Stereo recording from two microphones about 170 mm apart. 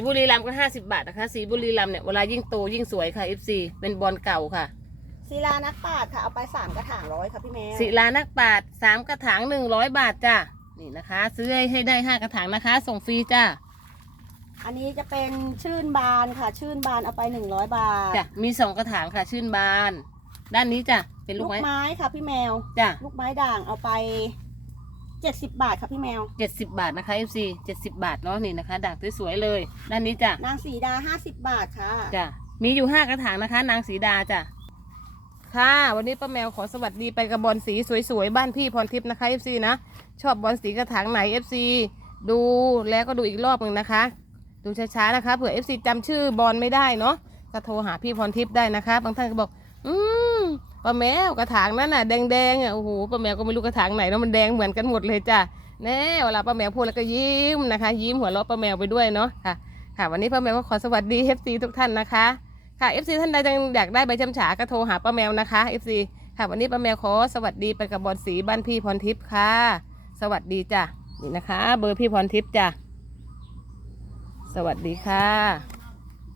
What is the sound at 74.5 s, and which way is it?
Speech, 15° left (ahead or behind).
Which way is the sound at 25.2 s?
35° right (ahead or behind).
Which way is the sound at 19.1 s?
20° left (ahead or behind).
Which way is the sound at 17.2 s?
30° right (ahead or behind).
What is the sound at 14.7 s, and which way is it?
Speech, 45° right (ahead or behind).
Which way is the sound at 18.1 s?
20° left (ahead or behind).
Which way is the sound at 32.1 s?
15° left (ahead or behind).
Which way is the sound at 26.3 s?
10° left (ahead or behind).